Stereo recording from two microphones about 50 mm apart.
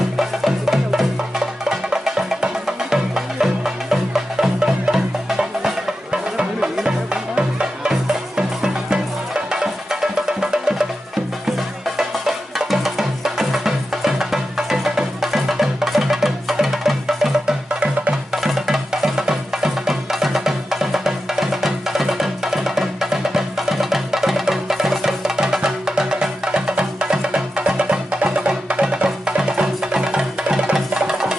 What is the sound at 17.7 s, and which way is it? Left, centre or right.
Music, right.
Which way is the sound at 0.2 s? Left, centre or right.
Centre.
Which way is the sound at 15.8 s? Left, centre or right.
Centre.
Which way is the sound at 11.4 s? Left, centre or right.
Centre.